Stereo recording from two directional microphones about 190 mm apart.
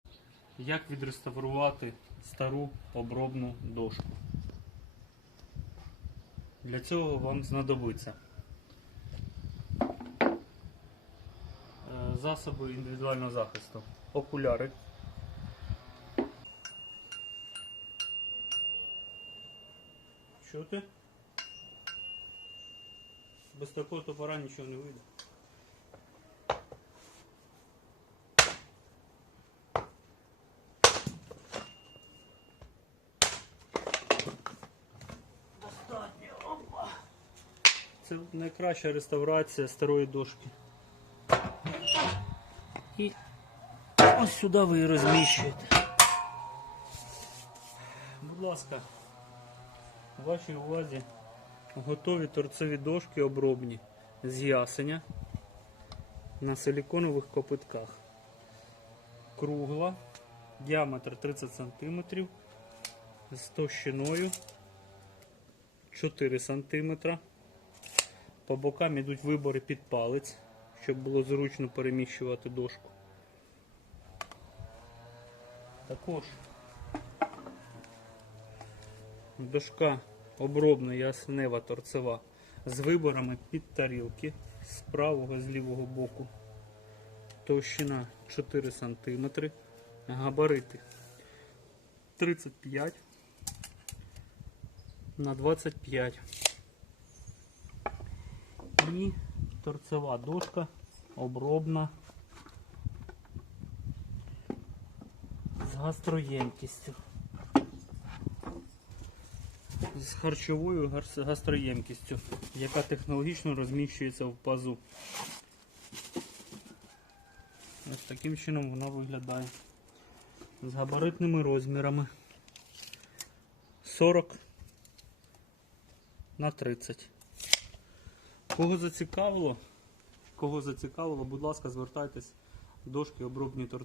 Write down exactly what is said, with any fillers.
Як відреставрувати стару обробну дошку? Для цього вам знадобиться засоби індивідуального захисту, окуляри, чути? Без такого топора нічого не вийде. Це найкраща реставрація старої дошки. І ось сюди ви її розміщуєте. Будь ласка, у вашій увазі готові торцеві дошки обробні з ясеня на силіконових копитках. Кругла, діаметр тридцять сантиметрів, з товщиною чотири сантиметри. По бокам йдуть вибори під палець, щоб було зручно переміщувати дошку. Також дошка обробна ясенева торцева з виборами під тарілки з правого і з лівого боку. Товщина чотири сантиметри, габарити тридцять п'ять на двадцять п'ять. І торцева дошка обробна з гастроємкістю, з харчовою гастроємкістю, яка технологічно розміщується в пазу. Ось таким чином вона виглядає. З габаритними розмірами сорок на тридцять. Кого зацікавило, кого зацікавило, будь ласка, звертайтесь, дошки обробні торцеві.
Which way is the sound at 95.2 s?
65° left (ahead or behind).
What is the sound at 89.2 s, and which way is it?
Speech, 65° left (ahead or behind).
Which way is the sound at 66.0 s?
60° left (ahead or behind).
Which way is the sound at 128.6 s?
65° left (ahead or behind).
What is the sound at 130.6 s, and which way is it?
Speech, 20° left (ahead or behind).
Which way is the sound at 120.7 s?
40° left (ahead or behind).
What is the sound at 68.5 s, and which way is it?
Speech, 50° left (ahead or behind).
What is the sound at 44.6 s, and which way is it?
A man's voice, 50° left (ahead or behind).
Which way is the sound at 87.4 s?
65° left (ahead or behind).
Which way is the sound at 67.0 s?
60° left (ahead or behind).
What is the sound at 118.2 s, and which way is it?
Speech, 65° left (ahead or behind).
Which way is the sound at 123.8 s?
55° left (ahead or behind).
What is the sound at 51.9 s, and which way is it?
A man's voice, 55° left (ahead or behind).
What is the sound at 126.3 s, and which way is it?
Speech, 55° left (ahead or behind).